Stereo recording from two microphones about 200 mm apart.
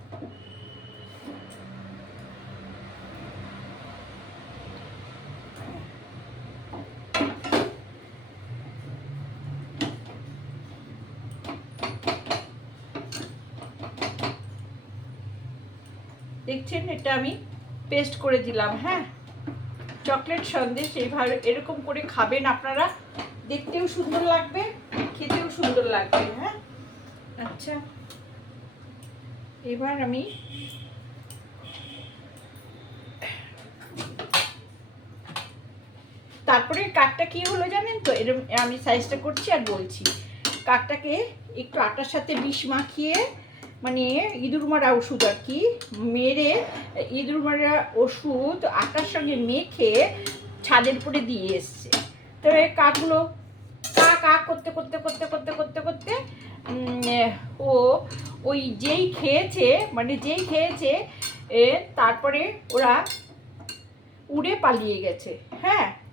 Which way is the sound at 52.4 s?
10° left (ahead or behind).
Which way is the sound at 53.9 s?
10° left (ahead or behind).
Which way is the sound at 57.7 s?
Centre (ahead or behind).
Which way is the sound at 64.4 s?
10° left (ahead or behind).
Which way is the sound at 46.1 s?
15° left (ahead or behind).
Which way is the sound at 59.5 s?
10° left (ahead or behind).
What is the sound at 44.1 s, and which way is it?
Speech, 15° left (ahead or behind).